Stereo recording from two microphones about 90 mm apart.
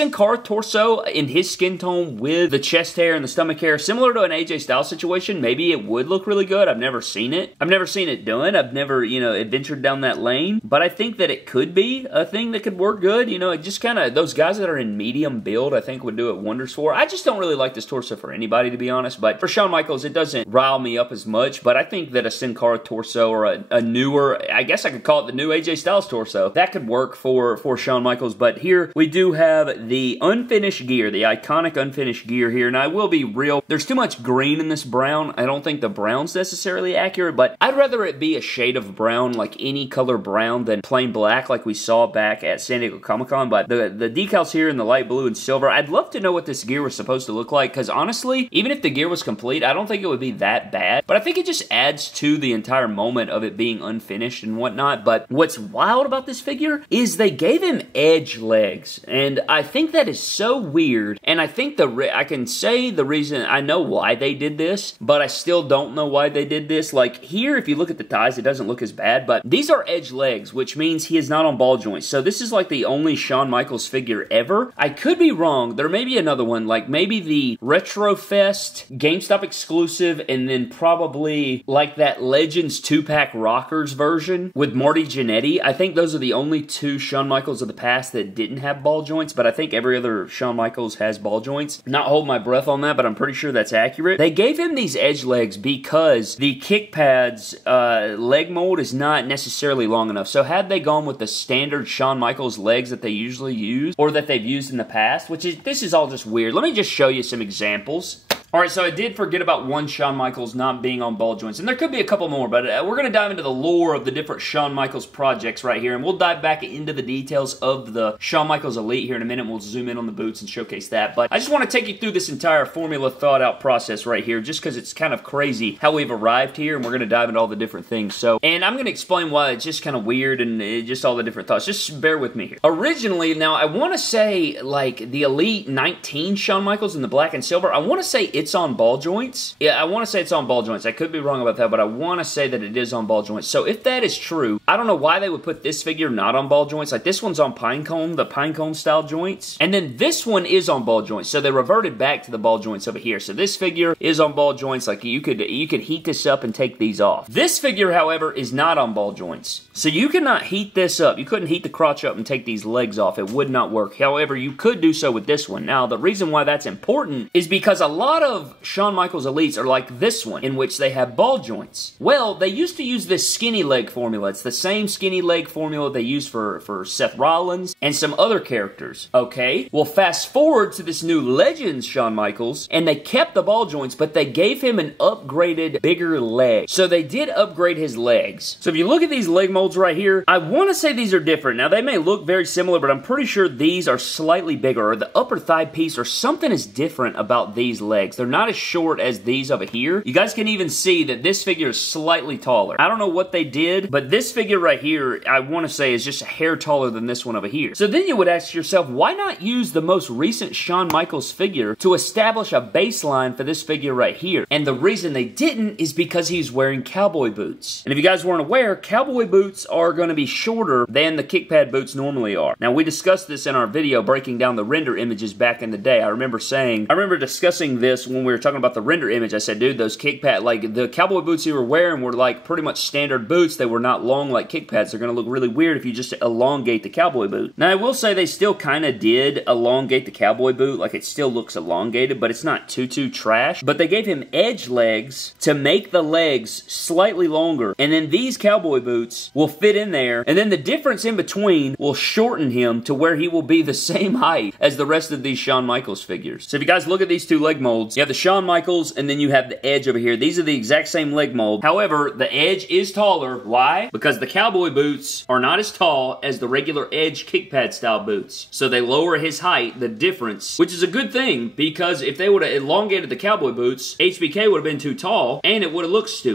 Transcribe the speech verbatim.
Car torso in his skin tone with the chest hair and the stomach hair, similar to an A J Styles situation, maybe it would look really good. I've never seen it. I've never seen it done. I've never, you know, adventured down that lane, but I think that it could be a thing that could work good. You know, it just kind of, those guys that are in medium build, I think would do it wonders for. I just don't really like this torso for anybody, to be honest, but for Shawn Michaels, it doesn't rile me up as much, but I think that a Sin Cara torso or a, a newer, I guess I could call it the new A J Styles torso, that could work for, for Shawn Michaels, but here we do have the unfinished gear, the iconic unfinished gear here, and I will be real, there's too much green in this brown. I don't think the brown's necessarily accurate, but I'd rather it be a shade of brown, like any color brown, than plain black like we saw back at San Diego Comic-Con, but the, the decals here in the light blue and silver, I'd love to know what this gear was supposed to look like, because honestly, even if the gear was complete, I don't think it would be that bad, but I think it just adds to the entire moment of it being unfinished and whatnot. But what's wild about this figure is they gave him edge legs, and I think that is so weird, and I think the re I can say the reason, I know why they did this, but I still don't know why they did this. Like here, if you look at the thighs, it doesn't look as bad, but these are edge legs, which means he is not on ball joints. So this is like the only Shawn Michaels figure ever. I could be wrong. There may be another one, like maybe the Retro Fest GameStop exclusive, and then probably like that Legends two pack Rockers version with Marty Jannetty. I think those are the only two Shawn Michaels of the past that didn't have ball joints, but I think every other Shawn Michaels has ball joints. Not hold my breath on that, but I'm pretty sure that's accurate. They gave him these edge legs because the kick pads uh, leg mold is not necessarily long enough. So had they gone with the standard Shawn Michaels legs that they usually use, or that they've used in the past, which is, this is all just weird. Let me just show you some examples. Alright, so I did forget about one Shawn Michaels not being on ball joints, and there could be a couple more, but uh, we're going to dive into the lore of the different Shawn Michaels projects right here, and we'll dive back into the details of the Shawn Michaels Elite here in a minute. We'll zoom in on the boots and showcase that, but I just want to take you through this entire formula thought-out process right here, just because it's kind of crazy how we've arrived here, and we're going to dive into all the different things. So, and I'm going to explain why it's just kind of weird, and it, just all the different thoughts. Just bear with me here. Originally, now, I want to say, like, the Elite nineteen Shawn Michaels in the black and silver, I want to say it's on ball joints. Yeah, I want to say it's on ball joints. I could be wrong about that, but I want to say that it is on ball joints. So if that is true, I don't know why they would put this figure not on ball joints. Like this one's on pinecone, the pinecone style joints. And then this one is on ball joints. So they reverted back to the ball joints over here. So this figure is on ball joints. Like you could, you could heat this up and take these off. This figure, however, is not on ball joints. So you cannot heat this up. You couldn't heat the crotch up and take these legs off. It would not work. However, you could do so with this one. Now, the reason why that's important is because a lot of Shawn Michaels Elites are like this one, in which they have ball joints. Well, they used to use this skinny leg formula. It's the same skinny leg formula they use for, for Seth Rollins and some other characters. Okay, well, fast forward to this new Legends Shawn Michaels, and they kept the ball joints, but they gave him an upgraded, bigger leg. So they did upgrade his legs. So if you look at these leg molds right here, I want to say these are different. Now, they may look very similar, but I'm pretty sure these are slightly bigger, or the upper thigh piece, or something is different about these legs. They're not as short as these over here. You guys can even see that this figure is slightly taller. I don't know what they did, but this figure right here, I want to say, is just a hair taller than this one over here. So then you would ask yourself, why not use the most recent Shawn Michaels figure to establish a baseline for this figure right here? And the reason they didn't is because he's wearing cowboy boots. And if you guys weren't aware, cowboy boots are going to be shorter than the kick pad boots normally are. Now, we discussed this in our video breaking down the render images back in the day. I remember saying, I remember discussing this when we were talking about the render image. I said, dude, those kick pad, like the cowboy boots you were wearing were like pretty much standard boots. They were not long like kick pads. They're going to look really weird if you just elongate the cowboy boot. Now, I will say they still kind of did elongate the cowboy boot. Like it still looks elongated, but it's not too, too trash. But they gave him edge legs to make the legs slightly longer. And then these cowboy boots will fit in there. And then the difference in between will shorten him to where he will be the same height as the rest of these Shawn Michaels figures. So if you guys look at these two leg molds, you have the Shawn Michaels and then you have the Edge over here. These are the exact same leg mold. However, the Edge is taller. Why? Because the cowboy boots are not as tall as the regular Edge kick pad style boots. So they lower his height, the difference, which is a good thing because if they would have elongated the cowboy boots, H B K would have been too tall and it would have looked stupid.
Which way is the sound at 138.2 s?
Centre (ahead or behind).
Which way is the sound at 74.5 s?
5° left (ahead or behind).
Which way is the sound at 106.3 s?
Centre (ahead or behind).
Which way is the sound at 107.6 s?
Centre (ahead or behind).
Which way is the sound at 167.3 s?
Centre (ahead or behind).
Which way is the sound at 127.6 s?
20° right (ahead or behind).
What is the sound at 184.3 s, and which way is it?
Speech, 15° right (ahead or behind).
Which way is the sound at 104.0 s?
20° left (ahead or behind).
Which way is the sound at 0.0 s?
Centre (ahead or behind).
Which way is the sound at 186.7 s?
5° right (ahead or behind).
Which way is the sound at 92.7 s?
Centre (ahead or behind).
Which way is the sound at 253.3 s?
5° right (ahead or behind).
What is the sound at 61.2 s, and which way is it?
Speech, 5° right (ahead or behind).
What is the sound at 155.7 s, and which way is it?
Speech, 20° right (ahead or behind).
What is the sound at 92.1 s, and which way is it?
Speech, 15° left (ahead or behind).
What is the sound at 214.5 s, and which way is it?
Speech, 5° right (ahead or behind).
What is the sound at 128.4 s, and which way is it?
Speech, centre (ahead or behind).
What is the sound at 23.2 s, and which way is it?
Speech, 10° right (ahead or behind).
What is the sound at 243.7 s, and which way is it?
Speech, 15° right (ahead or behind).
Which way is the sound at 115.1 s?
Centre (ahead or behind).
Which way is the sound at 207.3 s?
Centre (ahead or behind).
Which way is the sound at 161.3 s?
Centre (ahead or behind).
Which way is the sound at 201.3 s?
15° left (ahead or behind).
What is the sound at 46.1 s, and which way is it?
Speech, centre (ahead or behind).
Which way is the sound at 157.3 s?
5° right (ahead or behind).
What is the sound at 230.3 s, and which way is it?
Speech, centre (ahead or behind).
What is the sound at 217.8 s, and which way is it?
Speech, 5° right (ahead or behind).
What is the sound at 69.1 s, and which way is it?
Speech, centre (ahead or behind).